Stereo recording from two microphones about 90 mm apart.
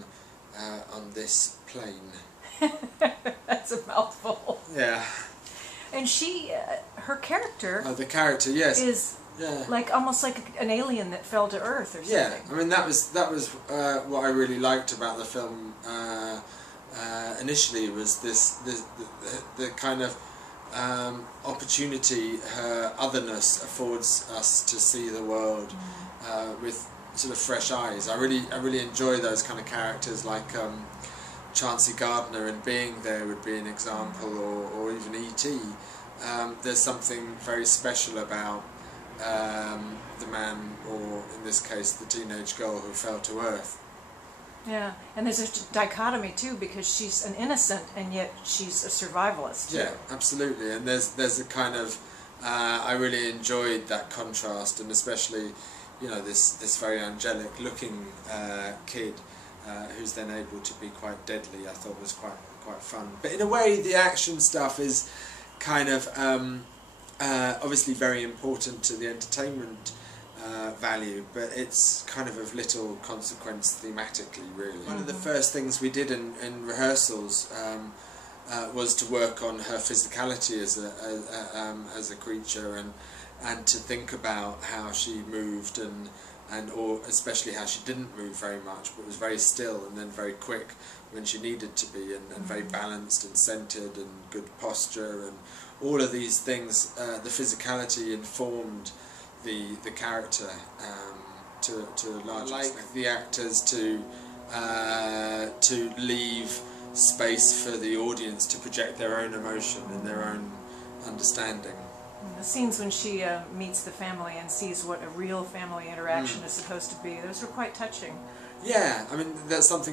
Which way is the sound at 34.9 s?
5° left (ahead or behind).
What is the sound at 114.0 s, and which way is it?
A woman's voice, 10° left (ahead or behind).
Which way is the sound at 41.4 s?
5° left (ahead or behind).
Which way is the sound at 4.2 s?
20° left (ahead or behind).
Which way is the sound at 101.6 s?
5° left (ahead or behind).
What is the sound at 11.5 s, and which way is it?
Speech, 5° right (ahead or behind).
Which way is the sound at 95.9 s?
5° left (ahead or behind).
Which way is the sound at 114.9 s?
Centre (ahead or behind).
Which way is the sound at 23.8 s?
10° right (ahead or behind).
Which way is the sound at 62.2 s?
5° right (ahead or behind).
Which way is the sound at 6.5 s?
Centre (ahead or behind).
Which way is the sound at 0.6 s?
5° left (ahead or behind).